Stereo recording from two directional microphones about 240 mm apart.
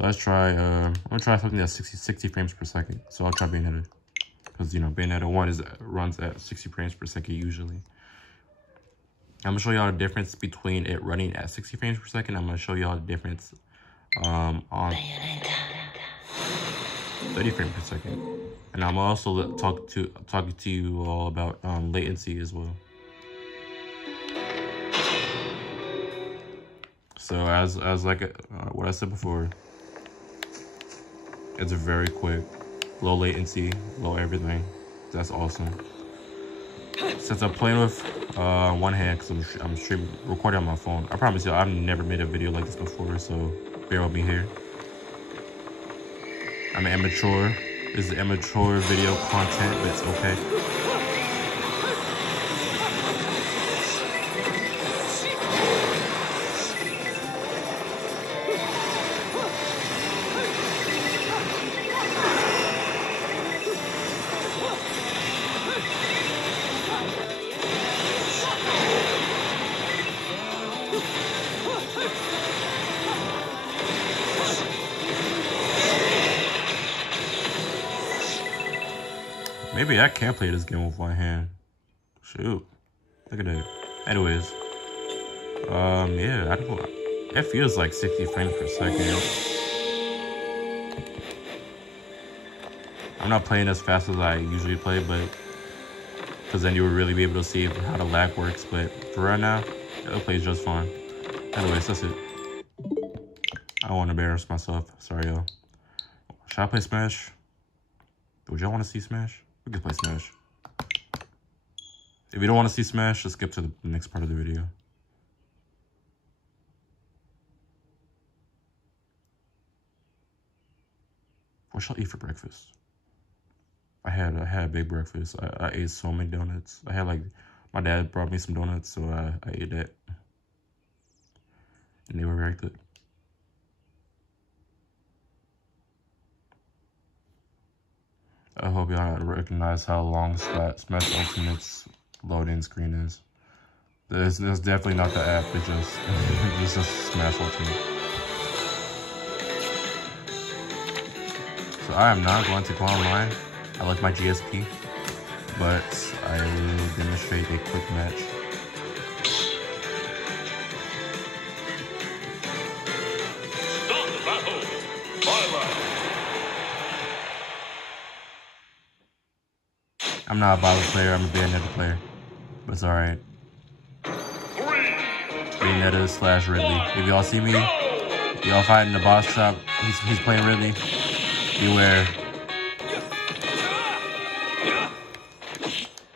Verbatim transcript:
let's try, uh, I'm gonna try something that's sixty, sixty frames per second. So I'll try Bayonetta. Because, you know, Bayonetta one is runs at sixty frames per second usually. I'm gonna show y'all the difference between it running at sixty frames per second. I'm gonna show y'all the difference um, on thirty frames per second. And I'm also talk to talking to you all about um, latency as well. So as as like uh, what I said before, it's very quick, low latency, low everything. That's awesome. Since I'm playing with uh, one hand, because I'm, I'm streaming, recording on my phone, I promise you, I've never made a video like this before, so bear with me here. I'm an immature. This is immature video content, but it's okay. Maybe I can't play this game with one hand. Shoot. Look at that. Anyways. Um, yeah, I don't know. It feels like sixty frames per second. I'm not playing as fast as I usually play, but because then you would really be able to see how the lag works. But for right now, it'll play just fine. Anyways, that's it. I don't want to embarrass myself. Sorry, y'all. Should I play Smash? Would y'all want to see Smash? We can play Smash. If you don't want to see Smash, just skip to the next part of the video. What shall I eat for breakfast? I had I had a big breakfast. I, I ate so many donuts. I had like, my dad brought me some donuts, so I, I ate that. And they were very good. I hope y'all recognize how long Smash Ultimate's loading screen is. It's, it's definitely not the app, it's just, it's just Smash Ultimate. So I am not going to go online. I like my G S P, but I will demonstrate a quick match. I'm not a Bible player, I'm a Bayonetta player. But it's alright. Bayonetta slash Ridley. If y'all see me, y'all fighting the boss shop, he's, he's playing Ridley. Beware.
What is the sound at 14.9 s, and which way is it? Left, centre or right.
Speech, left.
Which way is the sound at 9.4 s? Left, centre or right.
Centre.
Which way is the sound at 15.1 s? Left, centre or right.
Centre.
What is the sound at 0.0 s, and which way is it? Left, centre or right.
Speech, centre.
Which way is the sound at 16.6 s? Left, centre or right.
Centre.